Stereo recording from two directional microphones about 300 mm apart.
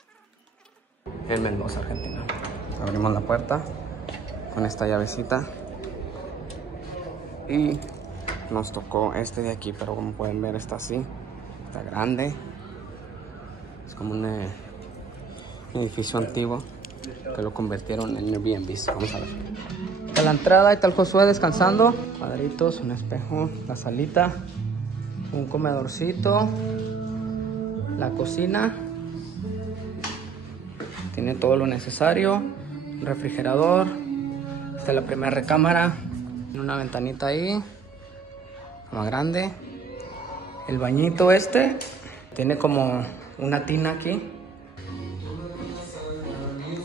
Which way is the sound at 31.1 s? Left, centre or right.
Centre.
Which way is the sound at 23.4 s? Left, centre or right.
Centre.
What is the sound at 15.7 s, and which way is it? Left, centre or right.
Speech, centre.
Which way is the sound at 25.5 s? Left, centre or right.
Centre.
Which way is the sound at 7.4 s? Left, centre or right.
Left.